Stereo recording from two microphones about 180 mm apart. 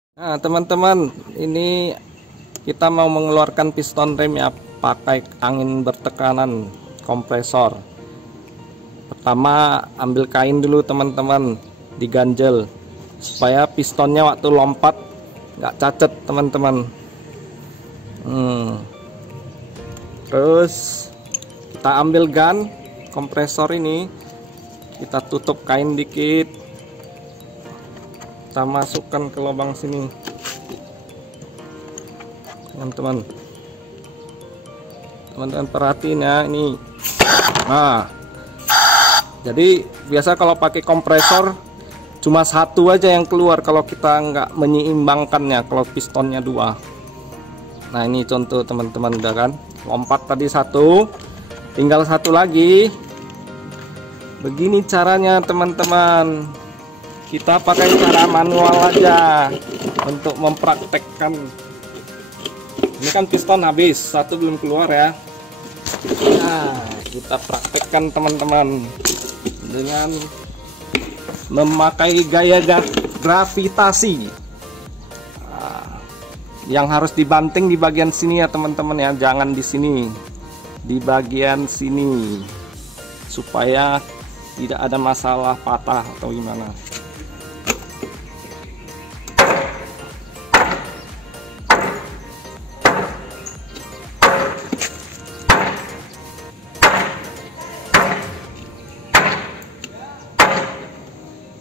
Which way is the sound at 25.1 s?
25° right (ahead or behind).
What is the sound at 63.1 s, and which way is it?
Speech, 40° right (ahead or behind).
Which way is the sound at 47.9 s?
25° right (ahead or behind).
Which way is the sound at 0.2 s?
25° right (ahead or behind).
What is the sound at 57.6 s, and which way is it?
Speech, 15° right (ahead or behind).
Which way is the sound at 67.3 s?
35° right (ahead or behind).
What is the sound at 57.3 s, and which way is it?
Speech, 40° right (ahead or behind).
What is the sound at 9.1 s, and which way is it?
Speech, 30° right (ahead or behind).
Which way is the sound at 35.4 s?
25° right (ahead or behind).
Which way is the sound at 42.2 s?
25° right (ahead or behind).